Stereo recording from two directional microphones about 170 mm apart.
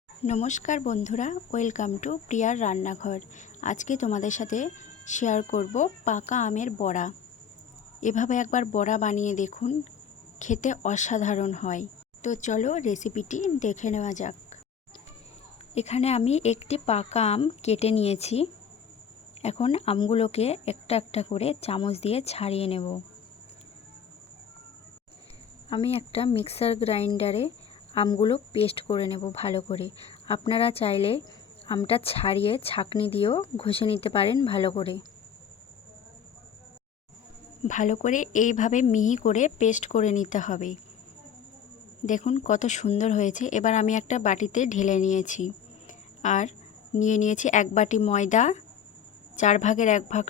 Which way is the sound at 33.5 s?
35° left (ahead or behind).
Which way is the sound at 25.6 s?
35° left (ahead or behind).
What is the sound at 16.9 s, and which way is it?
Speech, 40° left (ahead or behind).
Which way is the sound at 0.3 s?
45° left (ahead or behind).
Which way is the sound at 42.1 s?
40° left (ahead or behind).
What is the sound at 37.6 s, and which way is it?
Speech, 50° left (ahead or behind).